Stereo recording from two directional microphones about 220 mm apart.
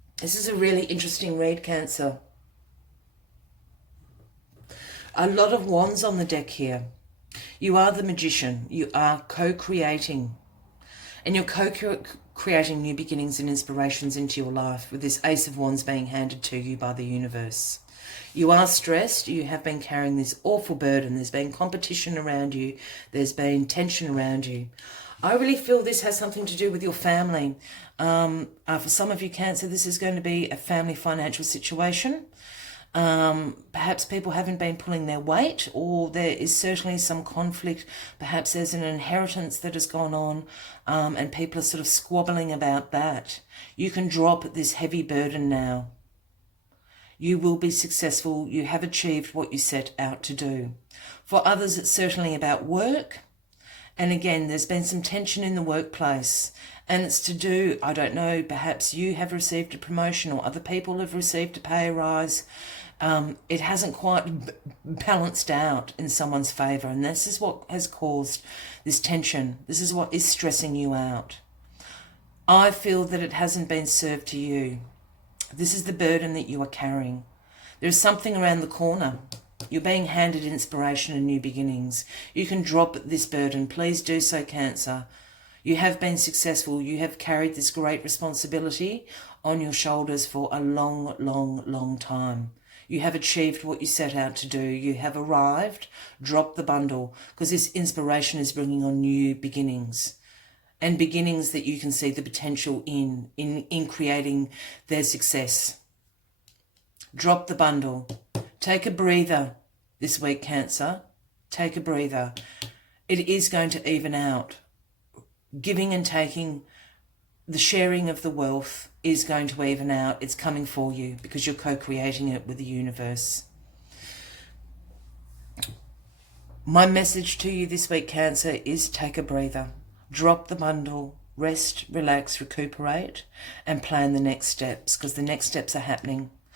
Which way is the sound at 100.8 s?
40° right (ahead or behind).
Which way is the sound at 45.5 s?
35° right (ahead or behind).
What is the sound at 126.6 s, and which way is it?
Speech, 40° right (ahead or behind).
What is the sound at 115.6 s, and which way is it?
Speech, 35° right (ahead or behind).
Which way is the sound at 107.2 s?
35° right (ahead or behind).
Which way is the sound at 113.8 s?
40° right (ahead or behind).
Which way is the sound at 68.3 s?
35° right (ahead or behind).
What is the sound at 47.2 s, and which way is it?
Speech, 35° right (ahead or behind).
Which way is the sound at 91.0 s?
40° right (ahead or behind).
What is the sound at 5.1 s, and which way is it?
Speech, 45° right (ahead or behind).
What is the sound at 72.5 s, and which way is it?
Speech, 35° right (ahead or behind).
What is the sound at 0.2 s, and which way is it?
Speech, 45° right (ahead or behind).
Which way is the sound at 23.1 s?
40° right (ahead or behind).